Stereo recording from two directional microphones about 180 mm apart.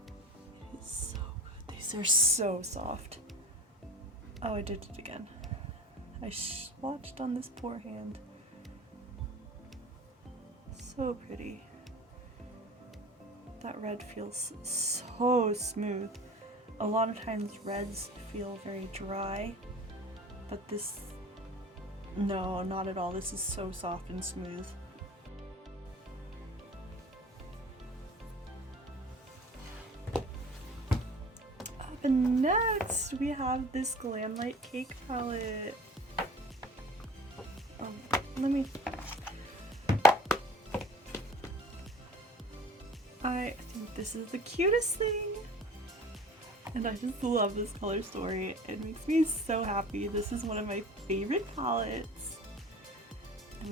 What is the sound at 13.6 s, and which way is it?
Speech, 40° right (ahead or behind).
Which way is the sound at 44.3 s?
40° right (ahead or behind).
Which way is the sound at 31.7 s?
40° right (ahead or behind).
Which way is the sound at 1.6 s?
25° right (ahead or behind).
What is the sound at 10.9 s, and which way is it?
Speech, 40° right (ahead or behind).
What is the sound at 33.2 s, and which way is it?
A woman's voice, 40° right (ahead or behind).